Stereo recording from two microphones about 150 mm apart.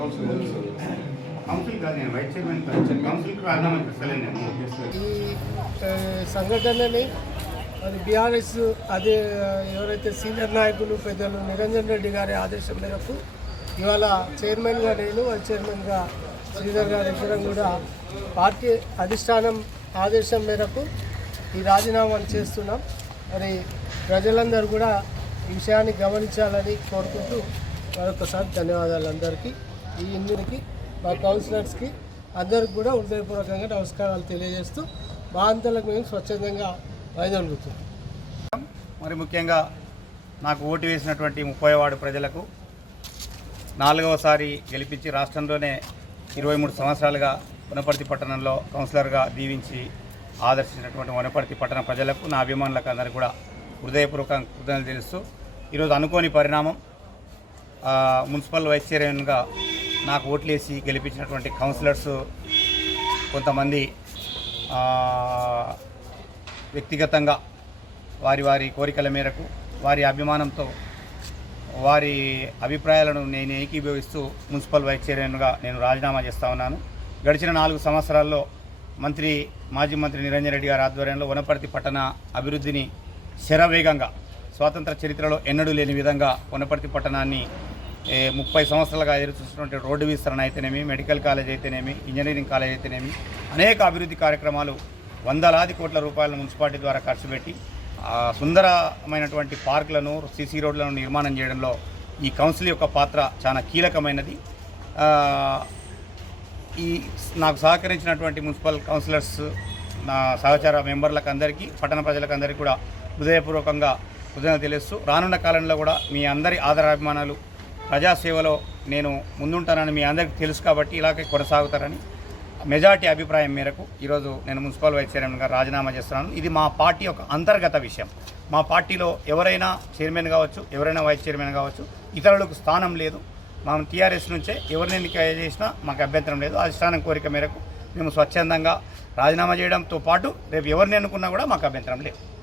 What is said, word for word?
Council కాదు, నేను vice chairman కౌన్సిల్కి రాద్దామని సరే. ఈ సంఘటనని అది బీఆర్ఎస్ అదే ఎవరైతే సీనియర్ నాయకులు పెద్దలు నిరంజన్ రెడ్డి గారి ఆదేశం మేరకు ఇవాళ చైర్మన్గా నేను వైస్ చైర్మన్గా శ్రీధర్ గారి ఇద్దరం కూడా పార్టీ అధిష్టానం ఆదేశం మేరకు ఈ రాజీనామాను చేస్తున్నాం. మరి ప్రజలందరూ కూడా ఈ విషయాన్ని గమనించాలని కోరుకుంటూ మరొకసారి ధన్యవాదాలు అందరికీ, ఈ ఇందుకి మా కౌన్సిలర్స్కి అందరికి కూడా హృదయపూర్వకంగా నమస్కారాలు తెలియజేస్తూ మా అంతలకు మేము స్వచ్ఛందంగా వైదొలుగుతున్నాం. మరి ముఖ్యంగా నాకు ఓటు వేసినటువంటి ముప్పై వార్డు ప్రజలకు నాలుగవసారి గెలిపించి రాష్ట్రంలోనే ఇరవై మూడు సంవత్సరాలుగా వనపర్తి పట్టణంలో కౌన్సిలర్గా దీవించి ఆదర్శించినటువంటి వనపర్తి పట్టణ ప్రజలకు నా అభిమానులకు అందరికీ కూడా హృదయపూర్వక కృతజ్ఞతలు తెలుస్తూ ఈరోజు అనుకోని పరిణామం మున్సిపల్ వైస్ చైర్మన్గా నాకు ఓట్లేసి గెలిపించినటువంటి కౌన్సిలర్స్ కొంతమంది వ్యక్తిగతంగా వారి వారి కోరికల మేరకు వారి అభిమానంతో వారి అభిప్రాయాలను నేను ఏకీభవిస్తూ మున్సిపల్ వైస్ చైర్మన్గా నేను రాజీనామా చేస్తూ ఉన్నాను. గడిచిన నాలుగు సంవత్సరాల్లో మంత్రి మాజీ మంత్రి నిరంజన్ రెడ్డి గారి ఆధ్వర్యంలో వనపర్తి పట్టణ అభివృద్ధిని శరవేగంగా స్వాతంత్ర చరిత్రలో ఎన్నడూ లేని విధంగా వనపర్తి పట్టణాన్ని ముప్పై సంవత్సరాలుగా ఎదురుచూసినటువంటి రోడ్డు విస్తరణ అయితేనేమి, మెడికల్ కాలేజ్ అయితేనేమి, ఇంజనీరింగ్ కాలేజ్ అయితేనేమి అనేక అభివృద్ధి కార్యక్రమాలు వందలాది కోట్ల రూపాయలను మున్సిపాలిటీ ద్వారా ఖర్చు పెట్టి సుందరమైనటువంటి పార్కులను, సీసీ రోడ్లను నిర్మాణం చేయడంలో ఈ కౌన్సిల్ యొక్క పాత్ర చాలా కీలకమైనది. ఈ నాకు సహకరించినటువంటి మున్సిపల్ కౌన్సిలర్స్, నా సహచార మెంబర్లకు అందరికీ, పట్టణ ప్రజలకు అందరికీ కూడా హృదయపూర్వకంగా కృతజ్ఞతలు తెలుస్తూ రానున్న కాలంలో కూడా మీ అందరి ఆదరాభిమానాలు ప్రజాసేవలో నేను ముందుంటానని మీ అందరికీ తెలుసు కాబట్టి ఇలాగే కొనసాగుతారని మెజార్టీ అభిప్రాయం మేరకు ఈరోజు నేను మున్సిపల్ వైస్ చైర్మన్గా రాజీనామా చేస్తున్నాను. ఇది మా పార్టీ యొక్క అంతర్గత విషయం. మా పార్టీలో ఎవరైనా చైర్మన్ కావచ్చు, ఎవరైనా వైస్ చైర్మన్ కావచ్చు, ఇతరులకు స్థానం లేదు. మా టీఆర్ఎస్ నుంచే ఎవరిని ఎన్నిక చేసినా మాకు అభ్యంతరం లేదు. అధిష్టానం కోరిక మేరకు మేము స్వచ్ఛందంగా రాజీనామా చేయడంతో పాటు రేపు ఎవరిని ఎన్నుకున్నా కూడా మాకు అభ్యంతరం లేదు.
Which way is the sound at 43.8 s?
15° left (ahead or behind).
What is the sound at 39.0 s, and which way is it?
A man's voice, 20° left (ahead or behind).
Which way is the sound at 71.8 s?
15° left (ahead or behind).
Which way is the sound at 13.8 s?
25° left (ahead or behind).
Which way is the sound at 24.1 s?
20° left (ahead or behind).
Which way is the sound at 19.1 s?
30° left (ahead or behind).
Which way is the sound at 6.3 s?
20° left (ahead or behind).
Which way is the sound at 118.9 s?
10° left (ahead or behind).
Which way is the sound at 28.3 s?
25° left (ahead or behind).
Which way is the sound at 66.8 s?
15° left (ahead or behind).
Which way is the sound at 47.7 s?
10° left (ahead or behind).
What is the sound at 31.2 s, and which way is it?
A man's voice, 30° left (ahead or behind).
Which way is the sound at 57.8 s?
15° left (ahead or behind).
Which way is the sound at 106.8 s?
15° left (ahead or behind).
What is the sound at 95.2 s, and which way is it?
A man's voice, 15° left (ahead or behind).